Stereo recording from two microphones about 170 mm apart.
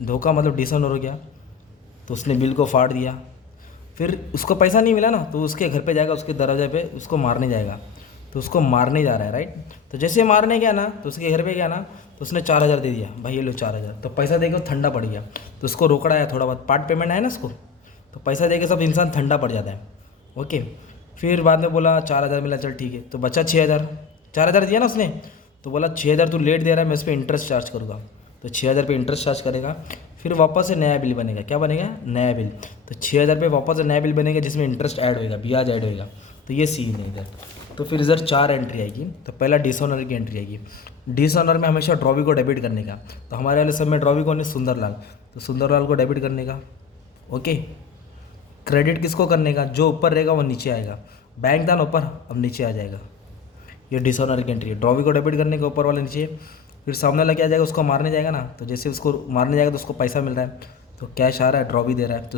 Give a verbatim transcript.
धोखा मतलब डिसऑनर हो गया, तो उसने बिल को फाड़ दिया। फिर उसको पैसा नहीं मिला ना, तो उसके घर पे जाएगा, उसके दरवाजे पे उसको मारने जाएगा, तो उसको मारने जा रहा है, राइट। तो जैसे मारने गया ना, तो उसके घर पे गया ना, तो उसने चार हज़ार दे दिया, भाई ये लो चार हज़ार। तो पैसा देके ठंडा पड़ गया, तो उसको रोकड़ा है थोड़ा बहुत, पार्ट पेमेंट है ना उसको, तो पैसा देके सब इंसान ठंडा पड़ जाता है, ओके। फिर बाद में बोला चार हज़ार मिला, चल ठीक है, तो बचा छः हज़ार, चार हज़ार दिया ना उसने, तो बोला छः हज़ार तू लेट दे रहा है, मैं इस पर इंटरेस्ट चार्ज करूँगा, तो छः हज़ार पे इंटरेस्ट चार्ज करेगा। फिर वापस से नया बिल बनेगा, क्या बनेगा, नया बिल। तो छः हज़ार पे वापस से नया बिल बनेगा जिसमें इंटरेस्ट ऐड होएगा, ब्याज ऐड होएगा। तो ये सीन है इधर। तो फिर इधर चार एंट्री आएगी। तो पहला डिसऑनर की एंट्री आएगी। डिसऑनर में हमेशा ड्रॉवी को डेबिट करने का, तो हमारे वाले सब में ड्रॉवी कौन है, सुंदरलाल, तो सुंदरलाल को डेबिट करने का, ओके। क्रेडिट किसको करने का, जो ऊपर रहेगा वो नीचे आएगा, बैंक था ना ऊपर, अब नीचे आ जाएगा। ये डिसऑनर की एंट्री है, ड्रॉवी को डेबिट करने का, ऊपर वाले नीचे। फिर सामने वाला क्या जाएगा, उसको मारने जाएगा ना, तो जैसे उसको मारने जाएगा तो उसको पैसा मिल रहा है, तो कैश आ रहा है, ड्रॉवी दे रहा है, तो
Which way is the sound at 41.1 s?
65° left (ahead or behind).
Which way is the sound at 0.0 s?
55° left (ahead or behind).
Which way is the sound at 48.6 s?
60° left (ahead or behind).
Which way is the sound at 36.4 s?
45° left (ahead or behind).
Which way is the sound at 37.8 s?
30° left (ahead or behind).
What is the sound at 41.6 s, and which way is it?
A man's voice, 65° left (ahead or behind).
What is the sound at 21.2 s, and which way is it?
Speech, 50° left (ahead or behind).